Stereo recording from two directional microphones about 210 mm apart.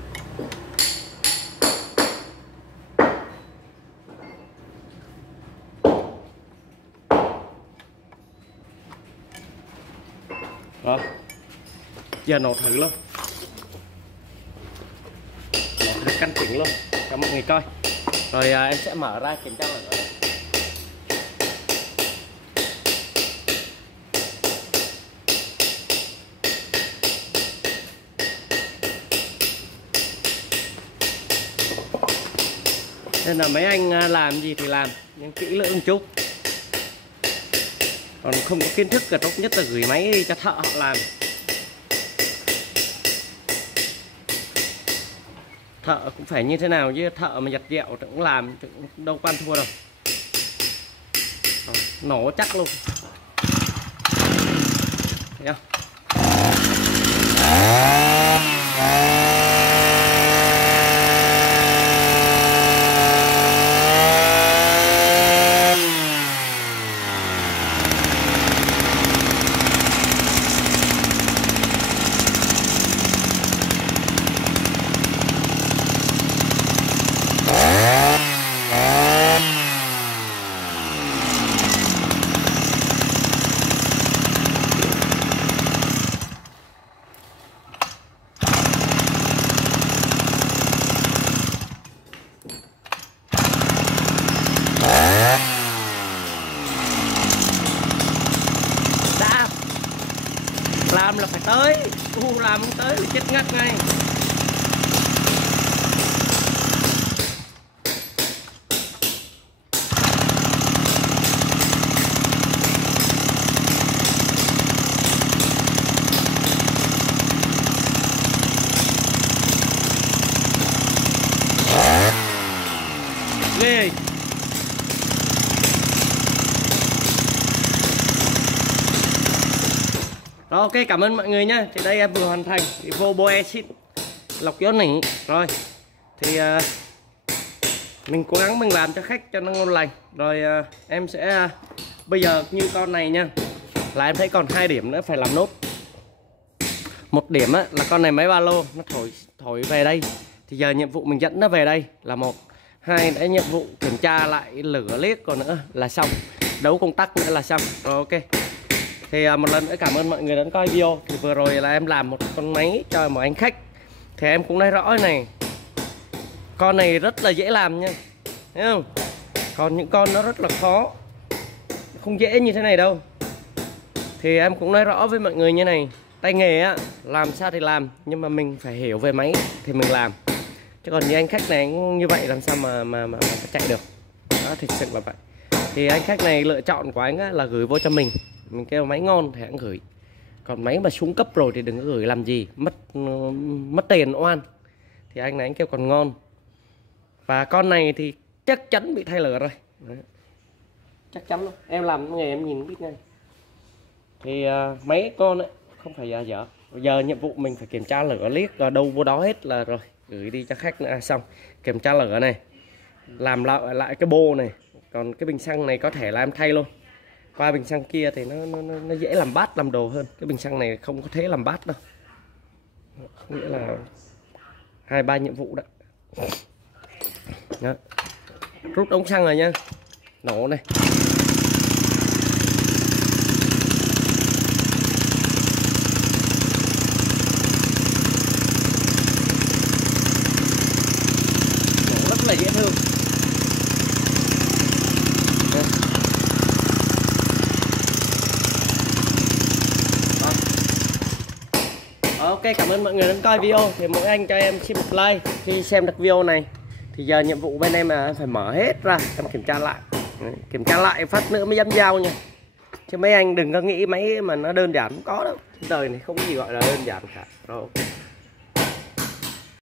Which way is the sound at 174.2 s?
50° left (ahead or behind).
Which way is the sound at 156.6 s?
55° left (ahead or behind).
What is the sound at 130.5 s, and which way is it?
Speech, 55° left (ahead or behind).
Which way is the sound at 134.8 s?
50° left (ahead or behind).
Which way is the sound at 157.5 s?
45° left (ahead or behind).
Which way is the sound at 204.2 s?
30° left (ahead or behind).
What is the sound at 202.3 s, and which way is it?
Speech, 20° left (ahead or behind).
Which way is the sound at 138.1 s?
45° left (ahead or behind).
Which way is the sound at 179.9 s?
50° left (ahead or behind).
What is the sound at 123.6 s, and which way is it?
Chainsaw, 45° left (ahead or behind).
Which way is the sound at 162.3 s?
40° left (ahead or behind).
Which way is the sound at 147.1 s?
50° left (ahead or behind).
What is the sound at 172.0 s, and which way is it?
Speech, 45° left (ahead or behind).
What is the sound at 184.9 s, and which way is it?
Speech, 45° left (ahead or behind).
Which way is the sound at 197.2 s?
50° left (ahead or behind).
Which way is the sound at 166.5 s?
50° left (ahead or behind).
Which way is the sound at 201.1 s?
25° left (ahead or behind).